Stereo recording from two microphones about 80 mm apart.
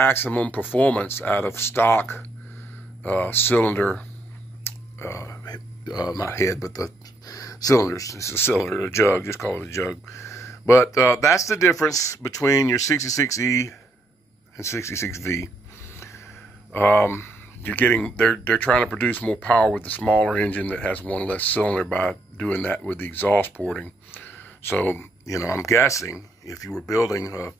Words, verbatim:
maximum performance out of stock uh, cylinder, uh, uh, not head, but the cylinders. It's a cylinder, a jug, just call it a jug. But uh, that's the difference between your sixty-six E and sixty-six V. Um, you're getting, they're, they're trying to produce more power with the smaller engine that has one less cylinder by doing that with the exhaust porting. So, you know, I'm guessing if you were building a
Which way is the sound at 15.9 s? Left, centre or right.
Left.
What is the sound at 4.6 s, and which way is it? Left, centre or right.
Clicking, left.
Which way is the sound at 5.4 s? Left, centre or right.
Left.